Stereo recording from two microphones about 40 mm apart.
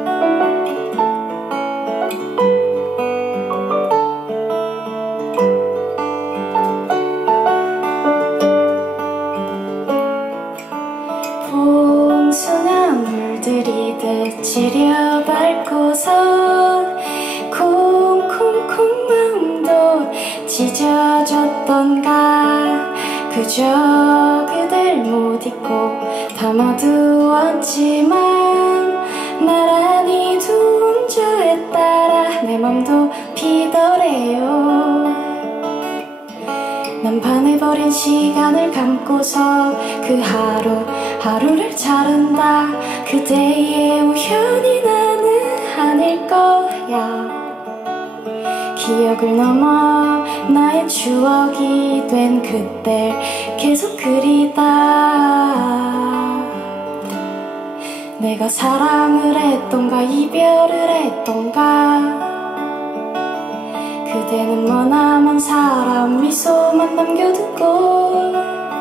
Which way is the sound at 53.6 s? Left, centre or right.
Right.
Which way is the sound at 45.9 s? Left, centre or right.
Right.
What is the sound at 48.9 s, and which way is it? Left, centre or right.
Music, right.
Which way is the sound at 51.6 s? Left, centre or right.
Right.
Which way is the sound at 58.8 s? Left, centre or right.
Right.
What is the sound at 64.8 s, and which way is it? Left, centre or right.
Music, right.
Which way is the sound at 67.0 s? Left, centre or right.
Right.